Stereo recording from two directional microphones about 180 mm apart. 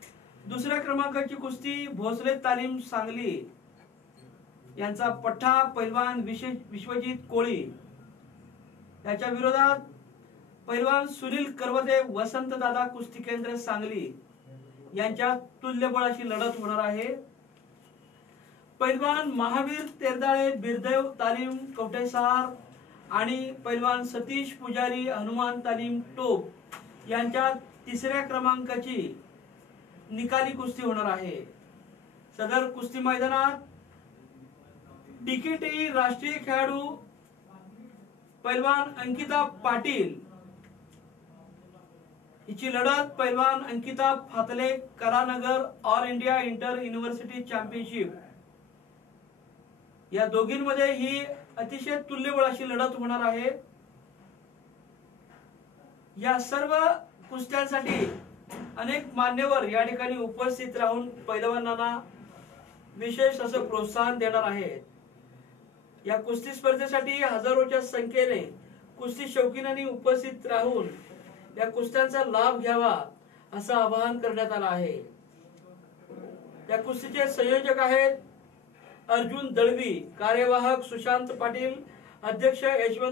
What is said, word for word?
दुसऱ्या क्रमांकाची कुस्ती भोसले तालीम सांगली यांचा पठ्ठा पैलवान विश्वजित कोळी याच्या विरोधात पैलवान सुनील करवते वसंत दादा कुस्ती केंद्र सांगली यांच्या तुल्यबळाची लढत होणार आहे। पैलवान महावीर तेरदाळे बिरदेव तालीम कवटेसार आणि पैलवान सतीश पुजारी हनुमान तालीम टोप यांच्या तिसऱ्या क्रमांकाची निकाली कुस्ती होणार आहे। सदर कुस्ती मैदानात डीकेटी राष्ट्रीय खेळाडू पैलवान अंकिता पाटील हिची लढत पैलवान Ankita फातले Kalanagar all India inter university championship या दोघींमध्ये ही अतिशय तुल्यबळाची लढत होणार आहे। या सर्व कुस्त्यांसाठी अनेक मान्यवर या ठिकाणी उपस्थित राहून पैलवानांना विशेष असं प्रोत्साहन देणार आहेत। या कुस्ती स्पर्धेसाठी हजारोच्या संख्येने कुस्ती शौकीनांनी उपस्थित राहून या कुस्त्यांचा लाभ घ्यावा असं आवाहन करण्यात आलं आहे। या कुस्तीचे संयोजक आहेत अर्जुन दळवी, कार्यवाहक सुशांत पाटील, अध्यक्ष यशवंत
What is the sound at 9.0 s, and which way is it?
Speech, 30° left (ahead or behind).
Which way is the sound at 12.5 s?
Centre (ahead or behind).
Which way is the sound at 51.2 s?
30° left (ahead or behind).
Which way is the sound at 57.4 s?
35° left (ahead or behind).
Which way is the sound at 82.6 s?
30° left (ahead or behind).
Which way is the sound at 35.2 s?
30° left (ahead or behind).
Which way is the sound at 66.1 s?
30° left (ahead or behind).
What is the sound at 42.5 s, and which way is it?
A man's voice, 5° right (ahead or behind).